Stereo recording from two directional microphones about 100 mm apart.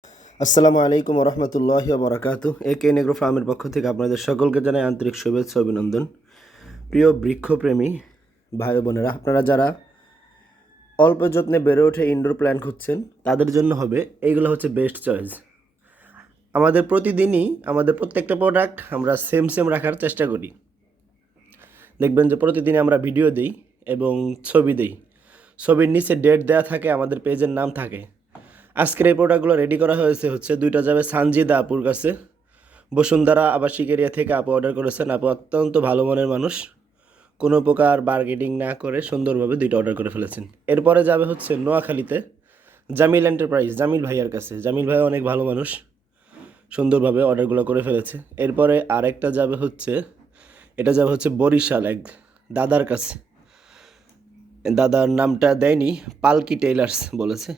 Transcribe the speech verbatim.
আসসালামু আলাইকুম ওয়া রাহমাতুল্লাহি ওয়া বারাকাতুহু। একে এগ্রো ফার্মের পক্ষ থেকে আপনাদের সকলকে জানাই আন্তরিক শুভেচ্ছা অভিনন্দন। প্রিয় বৃক্ষপ্রেমী ভাই বোনেরা, আপনারা যারা অল্প যত্নে বেড়ে ওঠে ইনডোর প্ল্যান্ট খুঁজছেন তাদের জন্য হবে এইগুলো হচ্ছে বেস্ট চয়েস। আমাদের প্রতিদিনই আমাদের প্রত্যেকটা প্রোডাক্ট আমরা সেম সেম রাখার চেষ্টা করি। দেখবেন যে প্রতিদিনই আমরা ভিডিও দিই এবং ছবি দিই, ছবির নিচে ডেট দেওয়া থাকে, আমাদের পেজের নাম থাকে। আজকের এই প্রোডাক্টগুলো রেডি করা হয়েছে হচ্ছে দুইটা যাবে সানজিদা আপুর কাছে, বসুন্ধরা আবাসিক এরিয়া থেকে আপু অর্ডার করেছেন। আপু অত্যন্ত ভালো মনের মানুষ, কোনো প্রকার বার্গেনিং না করে সুন্দরভাবে দুইটা অর্ডার করে ফেলেছেন। এরপরে যাবে হচ্ছে নোয়াখালীতে জামিল এন্টারপ্রাইজ, জামিল ভাইয়ার কাছে। জামিল ভাই অনেক ভালো মানুষ, সুন্দরভাবে অর্ডারগুলো করে ফেলেছে। এরপরে আরেকটা যাবে হচ্ছে এটা যাবে হচ্ছে বরিশাল এক দাদার কাছে, দাদার নামটা দেয়নি, পালকি টেইলার্স বলেছে।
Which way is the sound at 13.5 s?
35° right (ahead or behind).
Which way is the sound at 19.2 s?
20° right (ahead or behind).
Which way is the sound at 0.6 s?
45° left (ahead or behind).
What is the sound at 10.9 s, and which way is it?
Speech, 20° left (ahead or behind).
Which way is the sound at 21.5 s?
20° right (ahead or behind).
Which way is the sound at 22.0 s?
20° right (ahead or behind).